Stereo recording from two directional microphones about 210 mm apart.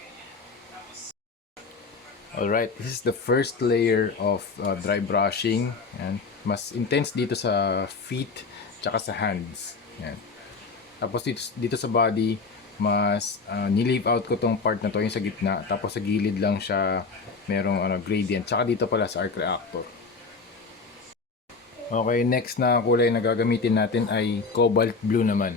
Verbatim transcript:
Alright, this is the first layer of uh, dry brushing. Yan. Mas intense dito sa feet tsaka sa hands. Yan. Tapos dito, dito sa body, mas uh, ni-leave out ko tong part na to, yung sa gitna. Tapos sa gilid lang siya merong ano, gradient. Tsaka dito pala sa arc reactor. Okay, next na kulay na gagamitin natin ay cobalt blue naman.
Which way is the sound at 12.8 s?
55° left (ahead or behind).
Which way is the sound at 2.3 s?
40° left (ahead or behind).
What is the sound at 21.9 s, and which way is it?
Speech, 40° left (ahead or behind).